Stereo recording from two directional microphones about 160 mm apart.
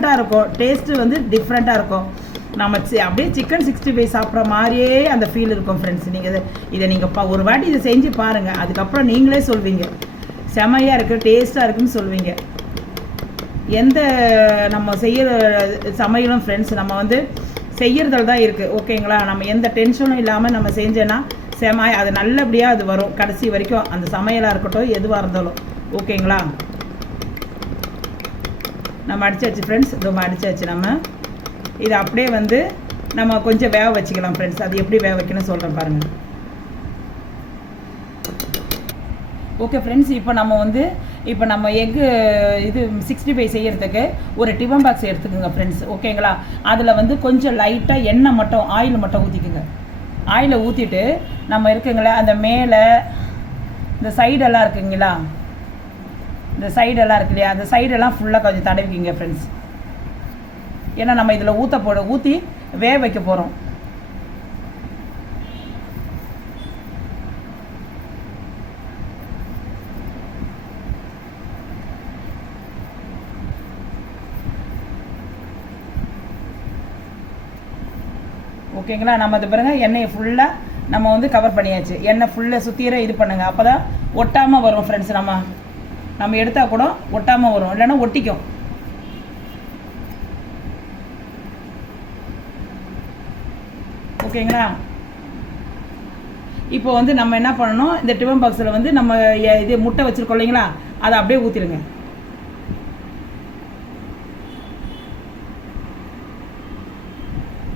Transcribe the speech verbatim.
இருக்கும். டேஸ்ட்டு வந்து டிஃப்ரெண்ட்டாக இருக்கும். நம்ம அப்படியே சிக்கன் சிக்ஸ்டி ஃபைவ் சாப்பிட்ற மாதிரியே அந்த ஃபீல் இருக்கும் ஃப்ரெண்ட்ஸ். நீங்கள் இதை நீங்கள் ஒரு வாட்டி இதை செஞ்சு பாருங்கள், அதுக்கப்புறம் நீங்களே சொல்வீங்க செமையாக இருக்குது, டேஸ்ட்டாக இருக்குன்னு சொல்வீங்க. எந்த நம்ம செய்கிற சமையலும் ஃப்ரெண்ட்ஸ் நம்ம வந்து செய்கிறதுல தான் இருக்குது, ஓகேங்களா? நம்ம எந்த டென்ஷனும் இல்லாமல் நம்ம செஞ்சோன்னா செமாய் அது நல்லபடியாக அது வரும் கடைசி வரைக்கும், அந்த சமையலாக இருக்கட்டும் எதுவாக இருந்தாலும், ஓகேங்களா? நம்ம அடிச்சாச்சு ஃப்ரெண்ட்ஸ், ரொம்ப அடிச்சாச்சு. நம்ம இதை அப்படியே வந்து நம்ம கொஞ்சம் வேக வச்சுக்கலாம் ஃப்ரெண்ட்ஸ். அது எப்படி வேக வைக்கணும்னு சொல்கிறேன் பாருங்கள். ஓகே ஃப்ரெண்ட்ஸ், இப்போ நம்ம வந்து இப்போ நம்ம எக்கு இது சிக்ஸ்டி ஃபைவ் செய்கிறதுக்கு ஒரு டிஃபன் பாக்ஸ் எடுத்துக்கோங்க ஃப்ரெண்ட்ஸ், ஓகேங்களா? அதில் வந்து கொஞ்சம் லைட்டாக எண்ணெய் மட்டும் ஆயில் மட்டும் ஊற்றிக்குங்க. ஆயிலை ஊற்றிட்டு நம்ம இருக்குங்களா அந்த மேலே இந்த சைடெல்லாம் இருக்குங்களா, இந்த சைடெல்லாம் இருக்கு இல்லையா, அந்த சைடெல்லாம் ஃபுல்லாக கொஞ்சம் தடவிக்கிங்க ஃப்ரெண்ட்ஸ். ஏன்னா நம்ம இதில் ஊற்ற போட ஊற்றி வேக வைக்க போகிறோம். ஓகேங்களா? நம்ம இது பாருங்கள் எண்ணெயை ஃபுல்லாக நம்ம வந்து கவர் பண்ணியாச்சு. எண்ணெய் ஃபுல்லாக சுற்றிற இது பண்ணுங்கள், அப்போ தான் ஒட்டாமல் வரும் ஃப்ரெண்ட்ஸ். நம்ம நம்ம எடுத்தால் கூட ஒட்டாமல் வரும், இல்லைன்னா ஒட்டிக்கும். ஓகேங்களா? இப்போ வந்து நம்ம என்ன பண்ணணும், இந்த டிஃபன் பாக்ஸில் வந்து நம்ம இது முட்டை வச்சுருக்கோம் இல்லைங்களா, அதை அப்படியே ஊற்றிடுங்க.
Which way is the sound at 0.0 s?
20° left (ahead or behind).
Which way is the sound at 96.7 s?
20° left (ahead or behind).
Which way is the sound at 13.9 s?
15° left (ahead or behind).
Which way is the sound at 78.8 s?
15° left (ahead or behind).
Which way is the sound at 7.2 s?
10° left (ahead or behind).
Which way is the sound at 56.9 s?
20° left (ahead or behind).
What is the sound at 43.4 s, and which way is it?
A woman's voice, 25° left (ahead or behind).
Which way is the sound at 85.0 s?
20° left (ahead or behind).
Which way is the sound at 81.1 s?
20° left (ahead or behind).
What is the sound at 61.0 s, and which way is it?
Speech, 20° left (ahead or behind).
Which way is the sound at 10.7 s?
10° left (ahead or behind).